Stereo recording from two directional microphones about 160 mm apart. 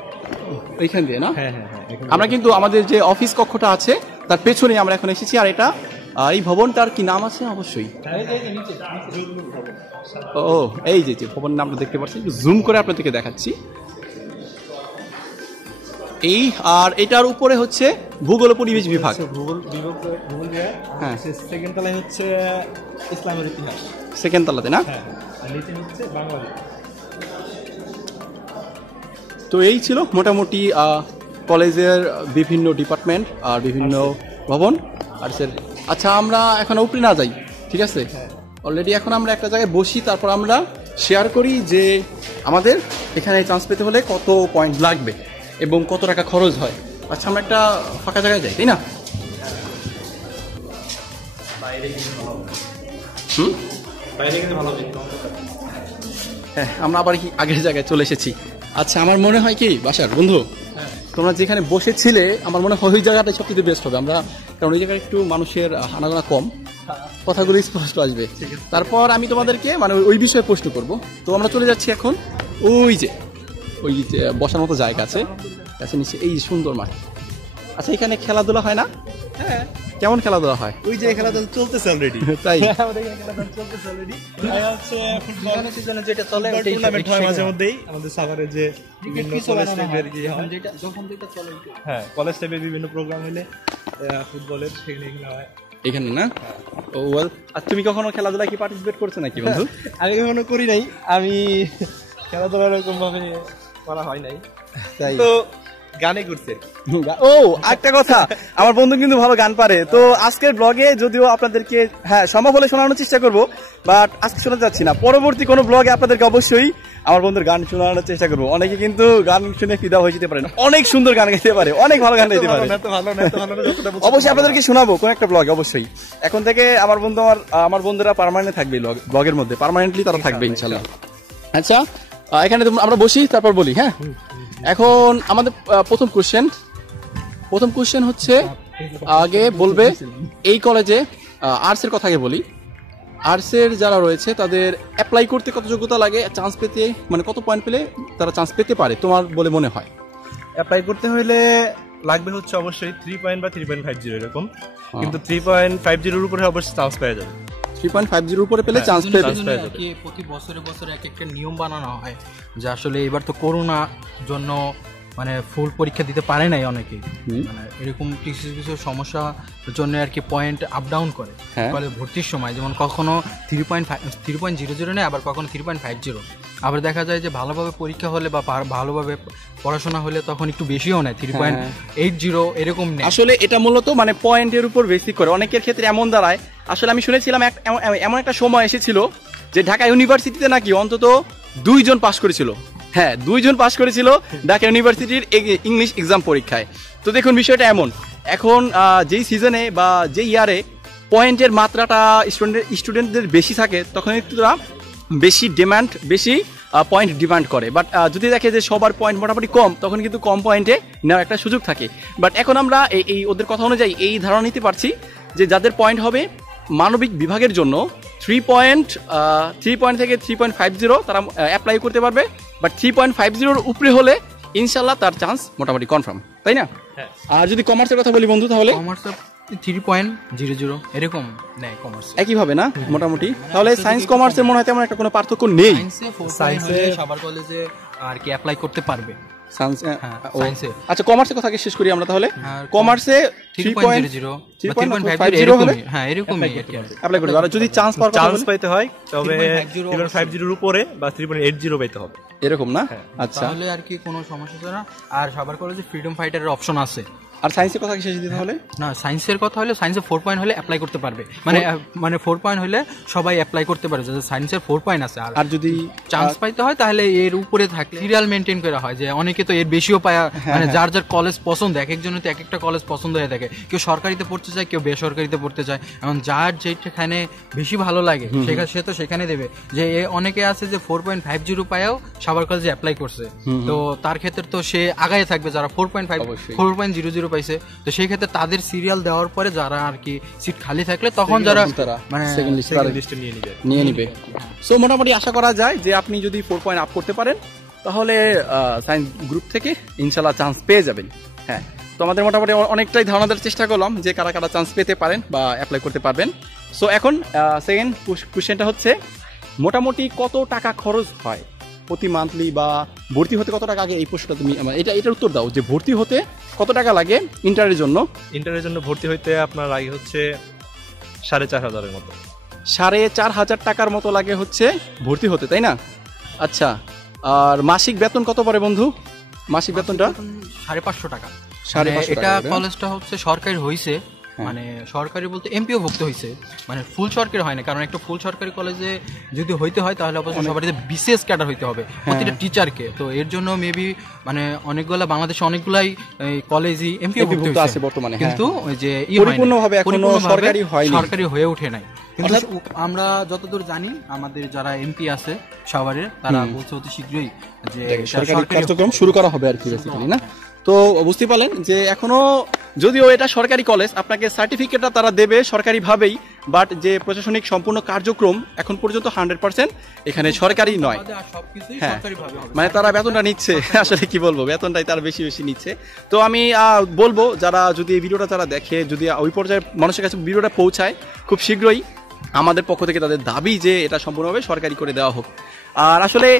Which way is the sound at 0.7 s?
75° left (ahead or behind).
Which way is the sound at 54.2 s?
30° right (ahead or behind).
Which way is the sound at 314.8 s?
20° right (ahead or behind).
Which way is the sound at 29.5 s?
20° right (ahead or behind).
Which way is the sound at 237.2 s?
20° right (ahead or behind).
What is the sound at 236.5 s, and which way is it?
Speech, 45° right (ahead or behind).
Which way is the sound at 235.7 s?
60° right (ahead or behind).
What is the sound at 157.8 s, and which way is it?
Speech, 25° right (ahead or behind).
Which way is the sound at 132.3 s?
10° right (ahead or behind).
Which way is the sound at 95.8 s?
65° right (ahead or behind).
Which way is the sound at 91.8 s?
5° left (ahead or behind).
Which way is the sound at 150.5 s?
20° left (ahead or behind).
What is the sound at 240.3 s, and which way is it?
Speech, 5° left (ahead or behind).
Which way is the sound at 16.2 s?
10° right (ahead or behind).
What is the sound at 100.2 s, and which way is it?
Speech, 65° left (ahead or behind).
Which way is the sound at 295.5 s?
15° right (ahead or behind).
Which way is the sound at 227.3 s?
65° right (ahead or behind).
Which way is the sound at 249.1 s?
10° left (ahead or behind).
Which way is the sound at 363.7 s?
5° left (ahead or behind).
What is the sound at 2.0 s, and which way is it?
A man's voice, 10° right (ahead or behind).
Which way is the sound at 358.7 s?
45° right (ahead or behind).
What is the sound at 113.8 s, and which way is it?
Speech, 20° left (ahead or behind).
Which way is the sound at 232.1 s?
10° right (ahead or behind).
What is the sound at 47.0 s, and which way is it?
A man's voice, 15° left (ahead or behind).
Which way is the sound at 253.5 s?
30° right (ahead or behind).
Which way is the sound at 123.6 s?
30° left (ahead or behind).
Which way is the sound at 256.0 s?
5° right (ahead or behind).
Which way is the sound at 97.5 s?
5° right (ahead or behind).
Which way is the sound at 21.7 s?
45° left (ahead or behind).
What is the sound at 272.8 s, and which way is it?
Speech, 5° left (ahead or behind).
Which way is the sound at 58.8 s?
60° right (ahead or behind).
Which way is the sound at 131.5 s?
60° left (ahead or behind).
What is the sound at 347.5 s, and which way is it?
Speech, 10° right (ahead or behind).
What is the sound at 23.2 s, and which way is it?
Speech, 30° left (ahead or behind).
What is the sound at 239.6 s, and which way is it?
Speech, 15° right (ahead or behind).